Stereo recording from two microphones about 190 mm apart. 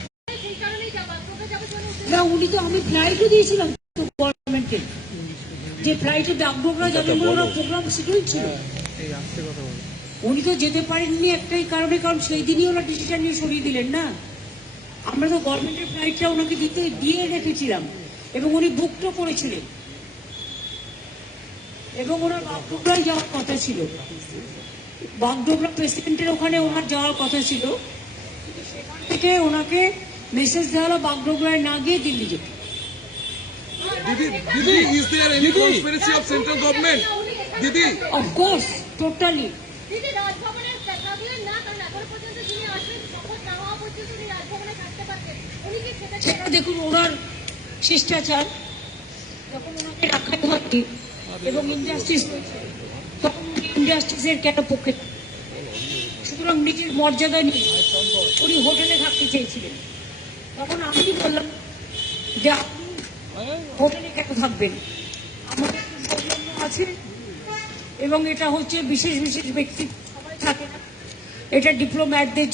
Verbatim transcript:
না উনি তো আমি ফ্লাইটও দিয়েছিলাম তো গভর্নমেন্টকে, যে ফ্লাইটে ডাকবোকরা যাবে বলে প্রোগ্রাম শিডিউল ছিল। উনি তো যেতে পারেননি একটাই কারণে, কারণ সেই দিনই ওরা ডিসিশন নিয়ে সরিয়ে দিলেন না। আমরা তো গভর্নমেন্টের ফ্লাইটটা ওনাকে দিতে দিয়ে রেখেছিলাম এবং উনি বুকটা করেছিলেন এবং ওনার বাগডোগরায় যাওয়ার কথা ছিল, বাগডোগরা প্রেসিডেন্টের ওখানে ওনার যাওয়ার কথা ছিল, সেখান থেকে ওনাকে মেসেজ দেওয়া হলো বাগডোগরায় না গিয়ে দিল্লি যেতে। Didi, Didi, is there any Didi. conspiracy of central government? Didi, of course, totally. Didi, রাজভবনের থাকলেন না, কারণ এখন পর্যন্ত যিনি আসেন শপথ না হওয়া পর্যন্ত তিনি রাজভবনে থাকতে পারতেন। উনি কি সেটা দেখুন ওনার শিষ্টাচার, যখন ওনাকে রাখা হয়নি এবং ইন্ডাস্ট্রিজ তখন ইন্ডাস্ট্রিজের কেন পক্ষে, সুতরাং নিজের মর্যাদা নিয়ে উনি হোটেলে থাকতে চেয়েছিলেন। তখন আমি বললাম যে হোটেলে কেন থাকবেন, আমাদের আছে এবং এটা হচ্ছে বিশেষ বিশেষ ব্যক্তি সবাই থাকে না, এটা ডিপ্লোম্যাটদের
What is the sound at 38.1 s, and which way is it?
Speech, 15° left (ahead or behind).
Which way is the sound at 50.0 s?
15° left (ahead or behind).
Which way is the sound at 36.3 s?
65° left (ahead or behind).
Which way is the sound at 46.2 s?
15° left (ahead or behind).